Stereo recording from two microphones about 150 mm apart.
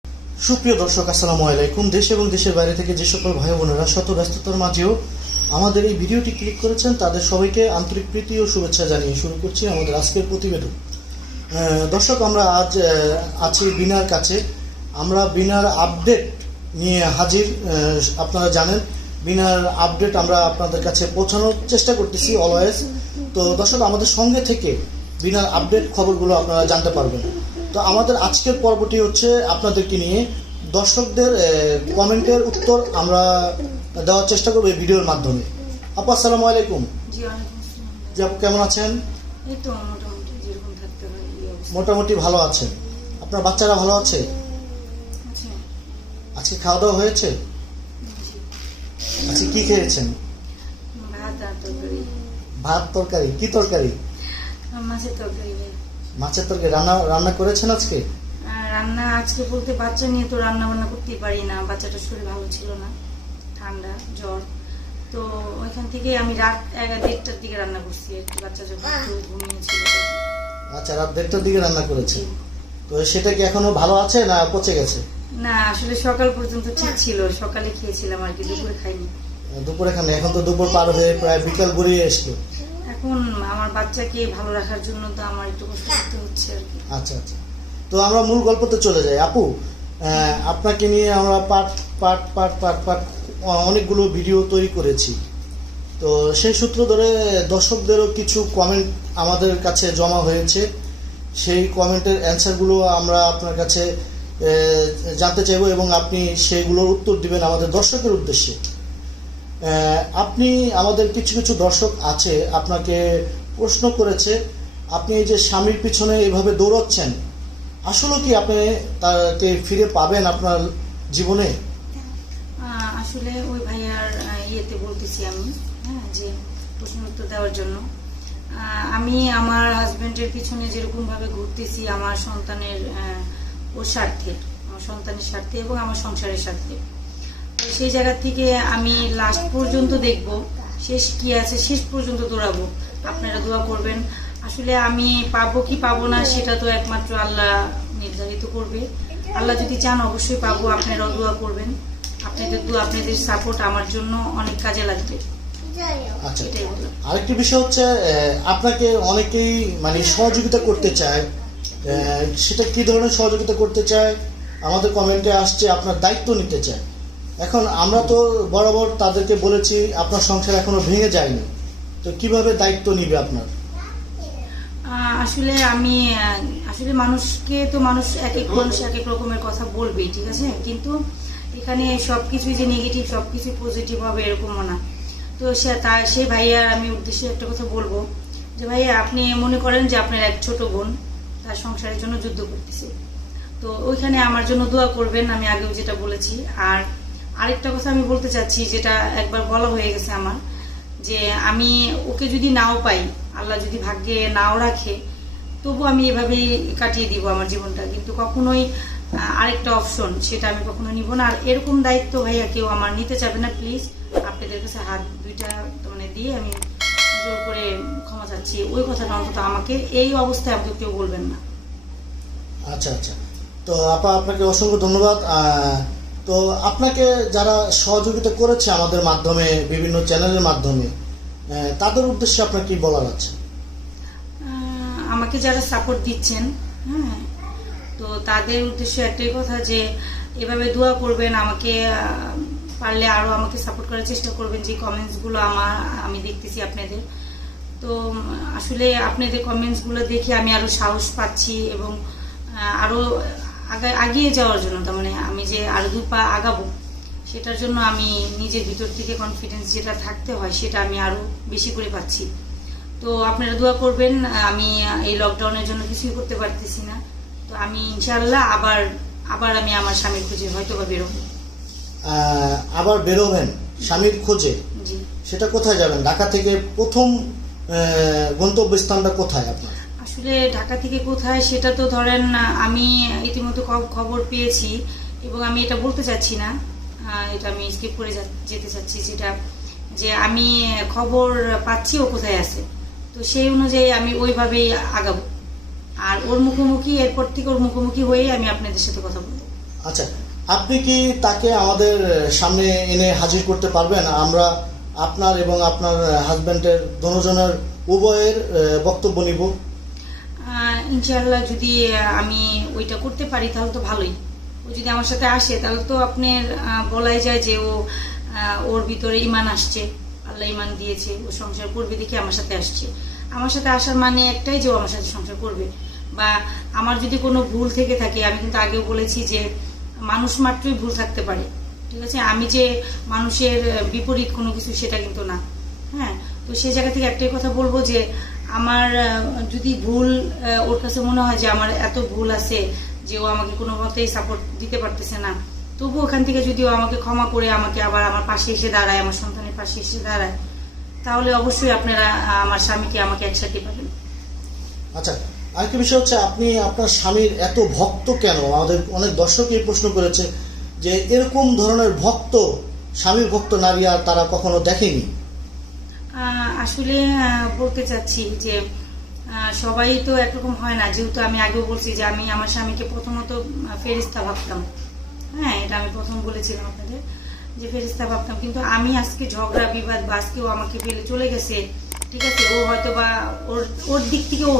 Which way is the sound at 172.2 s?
25° right (ahead or behind).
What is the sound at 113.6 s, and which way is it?
Speech, 25° right (ahead or behind).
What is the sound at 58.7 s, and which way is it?
A woman's voice, 15° left (ahead or behind).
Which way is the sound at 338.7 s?
10° left (ahead or behind).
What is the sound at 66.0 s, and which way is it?
A woman's voice, 15° left (ahead or behind).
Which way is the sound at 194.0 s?
15° left (ahead or behind).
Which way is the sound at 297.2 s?
20° left (ahead or behind).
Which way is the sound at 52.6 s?
20° right (ahead or behind).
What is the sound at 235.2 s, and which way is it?
A woman's voice, 20° left (ahead or behind).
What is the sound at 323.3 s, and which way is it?
A woman's voice, 15° left (ahead or behind).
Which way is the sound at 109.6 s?
20° right (ahead or behind).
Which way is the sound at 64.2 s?
20° left (ahead or behind).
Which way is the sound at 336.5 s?
15° left (ahead or behind).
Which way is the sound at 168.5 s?
25° right (ahead or behind).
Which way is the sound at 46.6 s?
20° right (ahead or behind).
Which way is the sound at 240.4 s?
20° left (ahead or behind).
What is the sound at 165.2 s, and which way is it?
Speech, 25° right (ahead or behind).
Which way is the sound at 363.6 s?
25° right (ahead or behind).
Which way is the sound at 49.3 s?
20° right (ahead or behind).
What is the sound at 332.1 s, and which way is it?
A woman's voice, 15° left (ahead or behind).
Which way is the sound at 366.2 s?
15° left (ahead or behind).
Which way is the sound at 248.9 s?
15° left (ahead or behind).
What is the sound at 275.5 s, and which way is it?
Speech, 25° right (ahead or behind).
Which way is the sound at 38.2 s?
25° right (ahead or behind).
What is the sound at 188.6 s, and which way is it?
A man's voice, 15° left (ahead or behind).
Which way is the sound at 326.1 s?
15° left (ahead or behind).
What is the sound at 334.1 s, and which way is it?
A woman's voice, 15° left (ahead or behind).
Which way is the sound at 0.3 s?
20° right (ahead or behind).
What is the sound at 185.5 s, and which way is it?
A woman's voice, 20° left (ahead or behind).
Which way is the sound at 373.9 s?
15° left (ahead or behind).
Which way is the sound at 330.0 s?
15° left (ahead or behind).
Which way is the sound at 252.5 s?
15° left (ahead or behind).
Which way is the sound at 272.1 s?
25° right (ahead or behind).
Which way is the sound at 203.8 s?
15° left (ahead or behind).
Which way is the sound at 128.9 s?
15° left (ahead or behind).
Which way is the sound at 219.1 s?
15° left (ahead or behind).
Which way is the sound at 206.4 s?
15° left (ahead or behind).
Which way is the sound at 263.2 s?
15° left (ahead or behind).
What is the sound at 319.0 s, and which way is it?
A woman's voice, 15° left (ahead or behind).